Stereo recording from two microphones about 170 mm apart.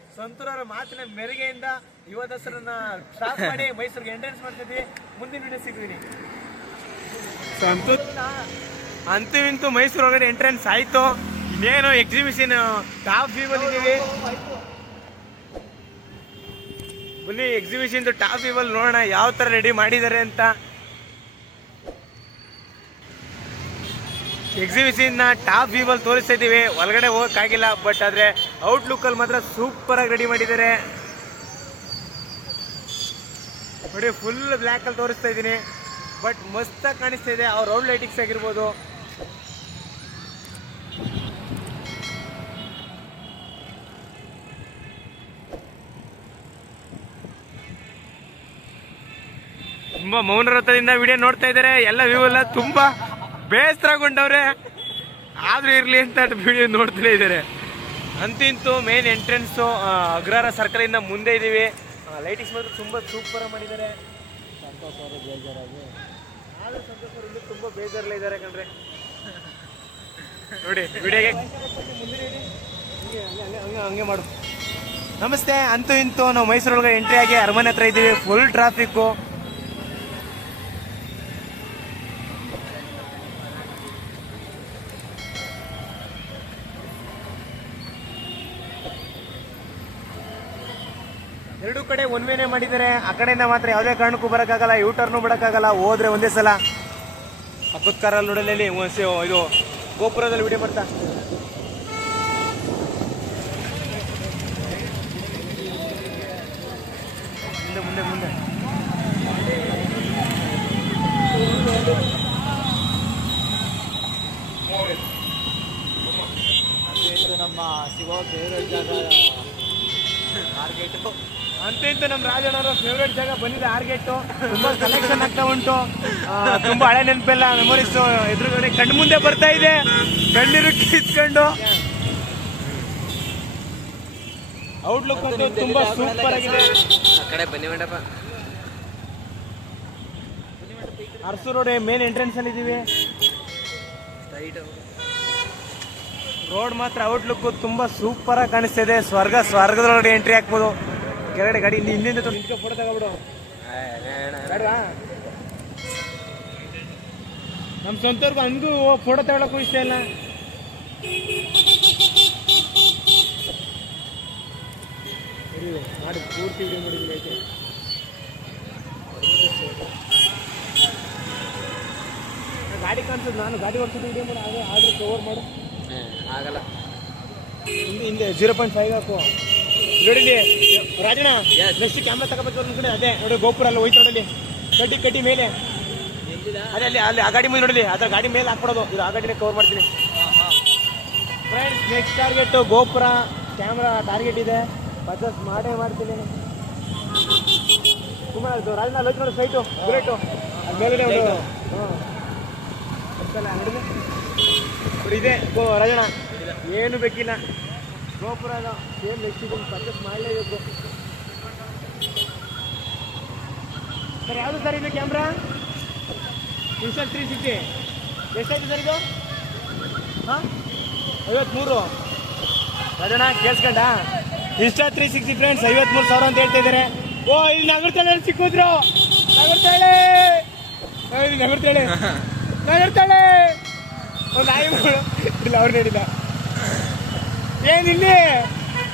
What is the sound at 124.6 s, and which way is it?
Speech, 15° right (ahead or behind).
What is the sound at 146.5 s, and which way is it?
Speech, centre (ahead or behind).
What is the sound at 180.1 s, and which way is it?
Speech, 50° left (ahead or behind).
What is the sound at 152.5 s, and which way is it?
Speech, 55° left (ahead or behind).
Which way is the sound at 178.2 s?
20° left (ahead or behind).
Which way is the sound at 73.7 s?
25° right (ahead or behind).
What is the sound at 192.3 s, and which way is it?
Speech, 35° left (ahead or behind).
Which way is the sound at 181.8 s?
35° left (ahead or behind).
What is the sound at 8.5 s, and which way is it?
Vehicle, 20° left (ahead or behind).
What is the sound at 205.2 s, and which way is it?
Speech, 40° left (ahead or behind).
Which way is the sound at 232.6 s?
65° left (ahead or behind).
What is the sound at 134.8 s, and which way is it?
Speech, 40° left (ahead or behind).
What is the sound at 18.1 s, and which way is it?
Speech, 10° right (ahead or behind).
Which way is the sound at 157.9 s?
50° left (ahead or behind).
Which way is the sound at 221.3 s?
30° left (ahead or behind).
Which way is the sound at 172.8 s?
25° left (ahead or behind).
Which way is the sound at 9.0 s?
15° right (ahead or behind).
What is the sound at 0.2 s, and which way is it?
A man's voice, 5° left (ahead or behind).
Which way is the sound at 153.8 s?
30° left (ahead or behind).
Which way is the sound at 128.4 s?
10° left (ahead or behind).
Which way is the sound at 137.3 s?
Centre (ahead or behind).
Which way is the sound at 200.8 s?
40° left (ahead or behind).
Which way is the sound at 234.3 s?
55° left (ahead or behind).